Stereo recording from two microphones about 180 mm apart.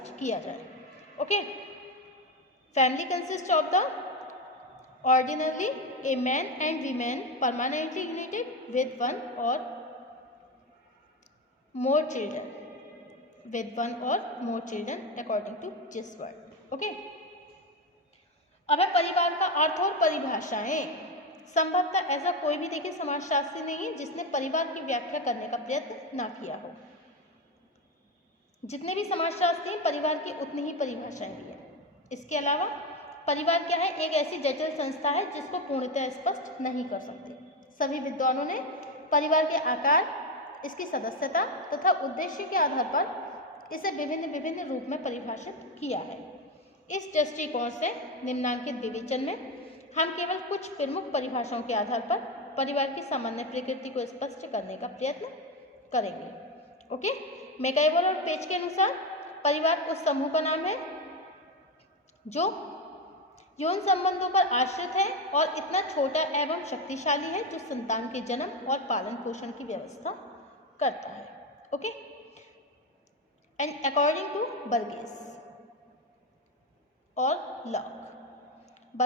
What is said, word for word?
किया जाए। Okay, family consist of the ordinarily a man and women permanently united with one or more children, with one or more children according to this word. Okay, अब है परिवार का अर्थ और परिभाषाएं। संभवतः ऐसा कोई भी देखिए समाजशास्त्री नहीं है जिसने परिवार की व्याख्या करने का प्रयत्न ना किया हो। जितने भी समाजशास्त्री परिवार की उतनी ही परिभाषाएं दी है। इसके अलावा परिवार क्या है, एक ऐसी जटिल संस्था है जिसको पूर्णतः स्पष्ट नहीं कर सकते। सभी विद्वानों ने परिवार के आकार, इसकी सदस्यता तथा उद्देश्य के आधार पर इसे विभिन्न विभिन्न रूप में परिभाषित किया है। इस दृष्टिकोण से निम्नांकित विवेचन में हम केवल कुछ प्रमुख परिभाषाओं के आधार पर परिवार की सामान्य प्रकृति को स्पष्ट करने का प्रयत्न करेंगे। ओके, मैकइवर और पेज के अनुसार परिवार उस समूह का नाम है जो यौन संबंधों पर आश्रित है और इतना छोटा एवं शक्तिशाली है जो संतान के जन्म और पालन पोषण की व्यवस्था करता है। Okay, and according to Burgess और लॉक,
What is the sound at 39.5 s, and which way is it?
A woman's voice, 50° left (ahead or behind).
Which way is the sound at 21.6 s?
40° left (ahead or behind).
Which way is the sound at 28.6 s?
35° left (ahead or behind).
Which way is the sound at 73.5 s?
40° left (ahead or behind).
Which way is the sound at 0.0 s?
40° left (ahead or behind).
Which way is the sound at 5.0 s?
45° left (ahead or behind).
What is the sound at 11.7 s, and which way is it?
A woman's voice, 40° left (ahead or behind).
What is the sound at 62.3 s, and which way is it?
A woman's voice, 35° left (ahead or behind).